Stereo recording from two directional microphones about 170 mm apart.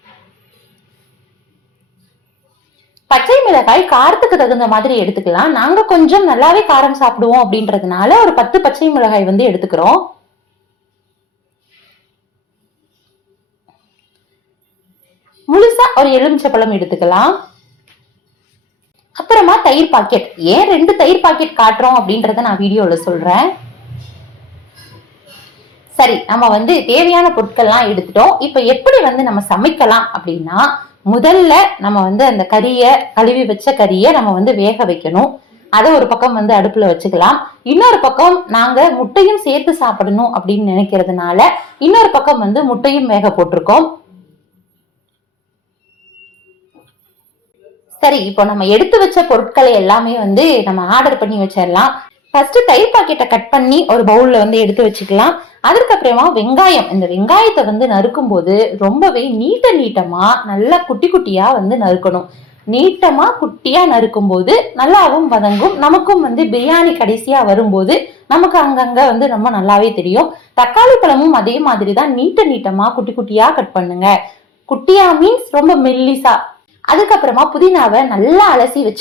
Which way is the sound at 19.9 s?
25° left (ahead or behind).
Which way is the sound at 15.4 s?
25° left (ahead or behind).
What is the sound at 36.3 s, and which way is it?
A woman's voice, 30° left (ahead or behind).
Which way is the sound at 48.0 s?
30° left (ahead or behind).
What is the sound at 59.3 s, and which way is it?
A woman's voice, 30° left (ahead or behind).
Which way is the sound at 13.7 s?
20° left (ahead or behind).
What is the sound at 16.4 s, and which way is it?
A woman's voice, 25° left (ahead or behind).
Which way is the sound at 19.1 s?
30° left (ahead or behind).